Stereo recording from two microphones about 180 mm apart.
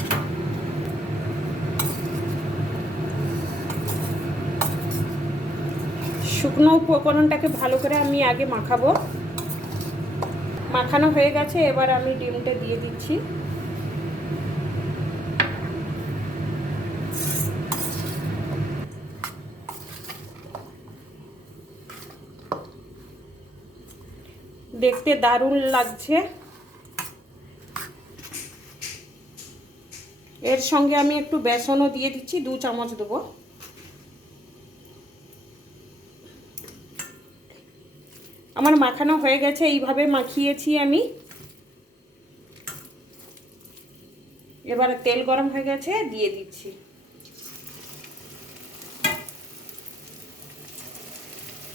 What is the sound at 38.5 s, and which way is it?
A woman's voice, 30° right (ahead or behind).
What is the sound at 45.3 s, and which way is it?
A woman's voice, 35° right (ahead or behind).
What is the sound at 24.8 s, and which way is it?
A woman's voice, 5° right (ahead or behind).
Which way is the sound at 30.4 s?
15° right (ahead or behind).